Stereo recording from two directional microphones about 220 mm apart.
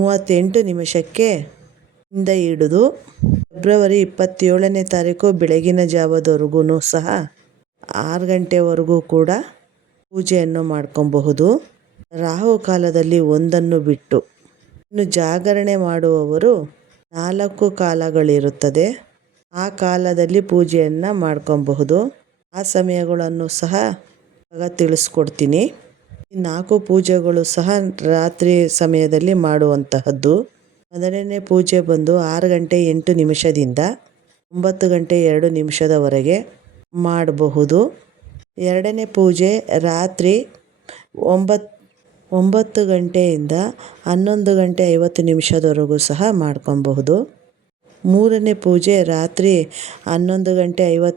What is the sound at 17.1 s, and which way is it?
Speech, 35° right (ahead or behind).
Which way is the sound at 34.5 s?
30° right (ahead or behind).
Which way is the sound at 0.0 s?
30° right (ahead or behind).